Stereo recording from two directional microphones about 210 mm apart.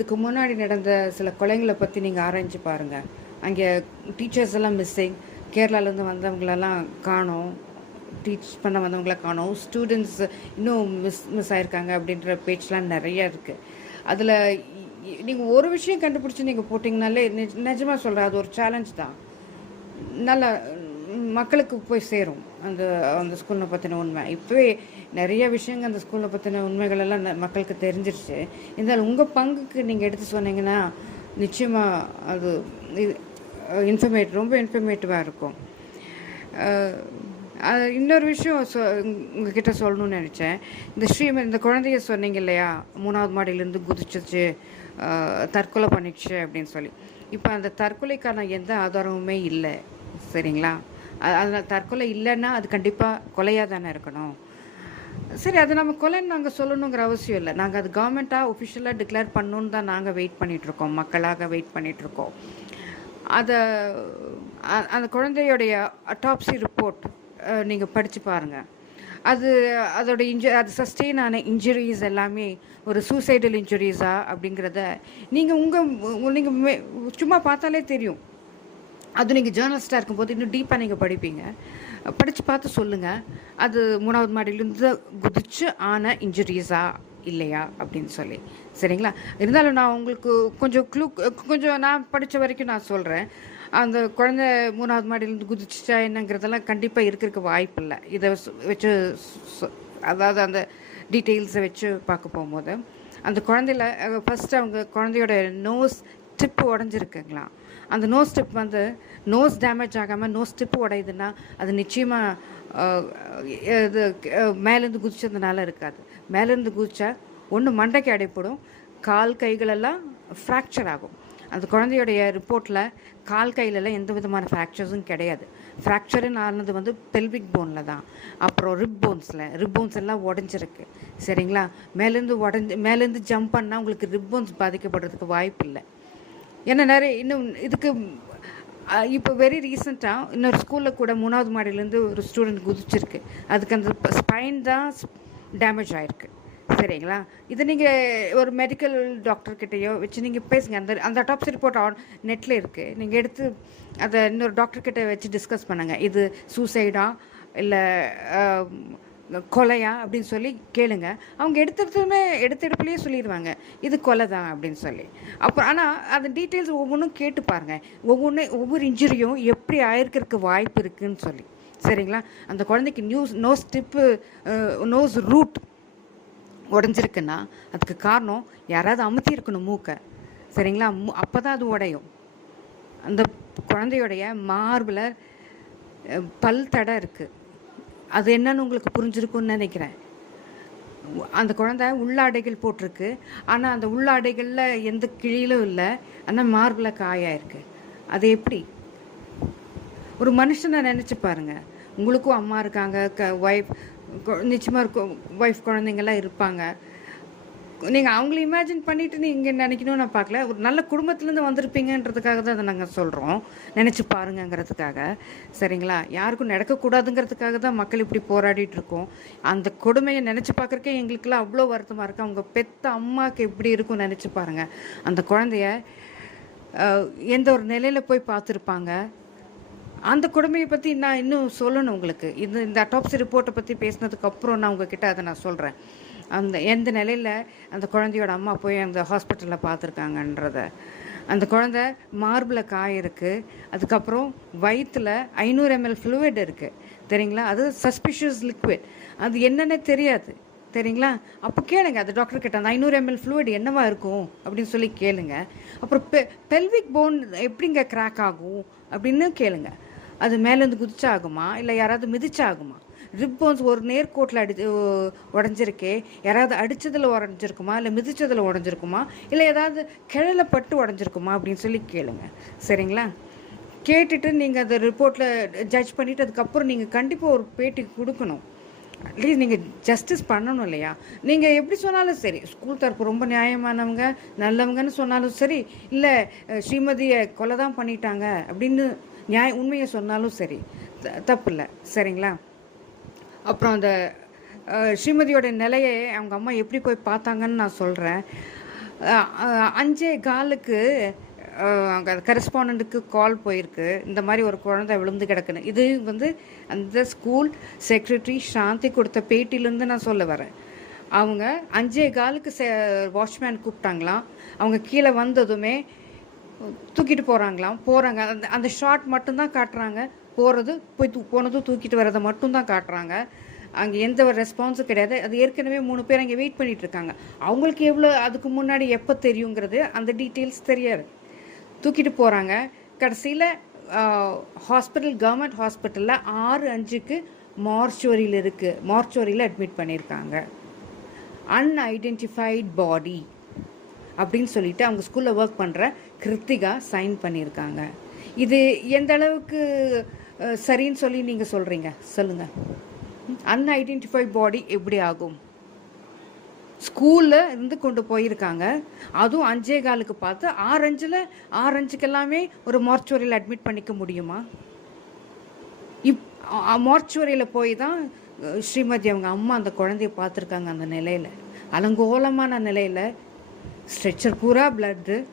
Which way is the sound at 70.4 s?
45° left (ahead or behind).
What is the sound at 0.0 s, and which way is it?
Speech, 35° left (ahead or behind).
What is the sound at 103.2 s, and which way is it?
A woman's voice, 45° left (ahead or behind).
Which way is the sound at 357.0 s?
45° left (ahead or behind).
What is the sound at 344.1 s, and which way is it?
A woman's voice, 40° left (ahead or behind).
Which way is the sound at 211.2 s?
45° left (ahead or behind).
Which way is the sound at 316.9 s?
40° left (ahead or behind).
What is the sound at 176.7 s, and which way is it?
A woman's voice, 50° left (ahead or behind).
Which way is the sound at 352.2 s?
35° left (ahead or behind).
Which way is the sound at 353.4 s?
40° left (ahead or behind).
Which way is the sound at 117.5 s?
45° left (ahead or behind).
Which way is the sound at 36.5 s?
45° left (ahead or behind).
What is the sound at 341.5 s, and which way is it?
A woman's voice, 40° left (ahead or behind).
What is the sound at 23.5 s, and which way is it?
A woman's voice, 35° left (ahead or behind).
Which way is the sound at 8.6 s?
40° left (ahead or behind).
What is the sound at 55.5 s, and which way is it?
Speech, 50° left (ahead or behind).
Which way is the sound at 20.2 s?
40° left (ahead or behind).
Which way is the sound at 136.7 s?
45° left (ahead or behind).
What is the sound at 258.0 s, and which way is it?
Speech, 50° left (ahead or behind).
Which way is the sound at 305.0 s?
45° left (ahead or behind).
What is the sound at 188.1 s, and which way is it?
Speech, 50° left (ahead or behind).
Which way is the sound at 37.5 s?
45° left (ahead or behind).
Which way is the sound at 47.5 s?
45° left (ahead or behind).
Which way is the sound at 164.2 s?
50° left (ahead or behind).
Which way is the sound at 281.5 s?
40° left (ahead or behind).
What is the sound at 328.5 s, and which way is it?
A woman's voice, 35° left (ahead or behind).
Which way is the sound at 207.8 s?
45° left (ahead or behind).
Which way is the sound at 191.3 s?
45° left (ahead or behind).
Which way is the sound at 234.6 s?
45° left (ahead or behind).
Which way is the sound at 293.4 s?
50° left (ahead or behind).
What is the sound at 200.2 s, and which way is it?
Speech, 45° left (ahead or behind).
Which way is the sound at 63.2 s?
50° left (ahead or behind).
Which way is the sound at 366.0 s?
45° left (ahead or behind).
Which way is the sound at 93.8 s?
45° left (ahead or behind).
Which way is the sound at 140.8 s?
45° left (ahead or behind).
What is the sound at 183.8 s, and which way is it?
A woman's voice, 45° left (ahead or behind).